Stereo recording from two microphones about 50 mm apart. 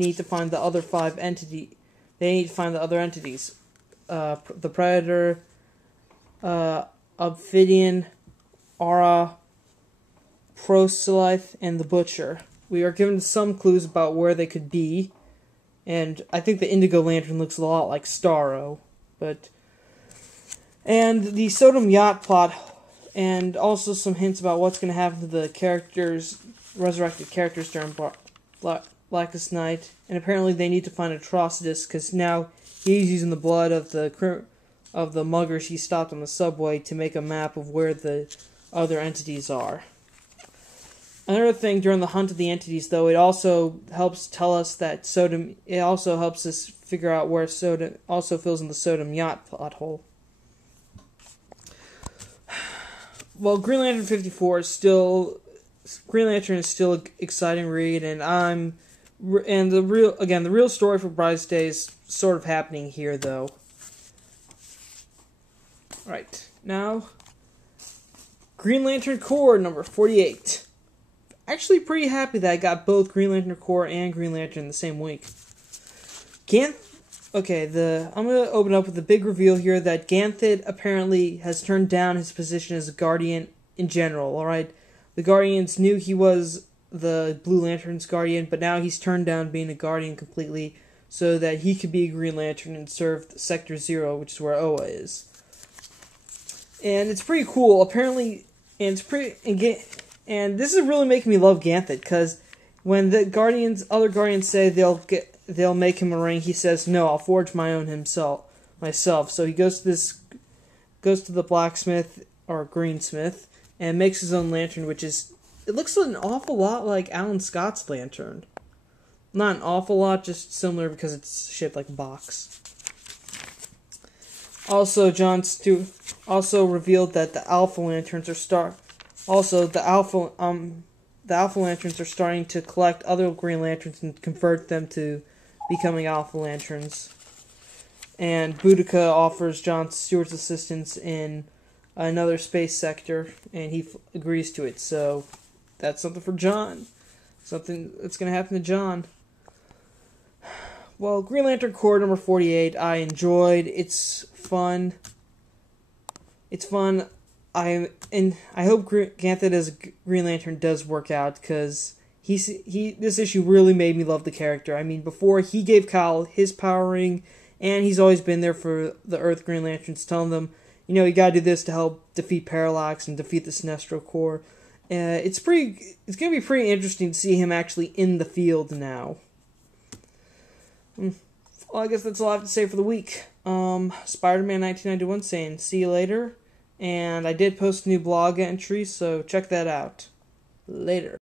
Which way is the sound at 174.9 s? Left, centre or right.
Centre.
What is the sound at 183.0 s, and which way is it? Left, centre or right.
Speech, centre.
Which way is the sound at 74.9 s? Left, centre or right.
Right.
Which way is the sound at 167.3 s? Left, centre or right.
Centre.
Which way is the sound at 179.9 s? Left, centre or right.
Centre.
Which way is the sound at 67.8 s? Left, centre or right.
Right.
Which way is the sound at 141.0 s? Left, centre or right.
Centre.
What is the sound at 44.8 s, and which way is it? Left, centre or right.
Speech, centre.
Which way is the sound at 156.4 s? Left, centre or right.
Centre.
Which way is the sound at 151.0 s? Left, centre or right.
Right.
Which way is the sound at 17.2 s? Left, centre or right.
Right.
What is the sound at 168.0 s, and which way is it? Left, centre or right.
Speech, centre.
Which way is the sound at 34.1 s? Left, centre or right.
Right.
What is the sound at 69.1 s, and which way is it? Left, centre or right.
Speech, centre.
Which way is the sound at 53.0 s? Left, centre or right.
Centre.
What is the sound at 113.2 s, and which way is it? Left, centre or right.
Speech, centre.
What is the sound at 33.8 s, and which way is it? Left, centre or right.
Speech, centre.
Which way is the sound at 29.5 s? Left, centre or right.
Centre.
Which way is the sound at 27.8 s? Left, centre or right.
Right.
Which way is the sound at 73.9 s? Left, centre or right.
Centre.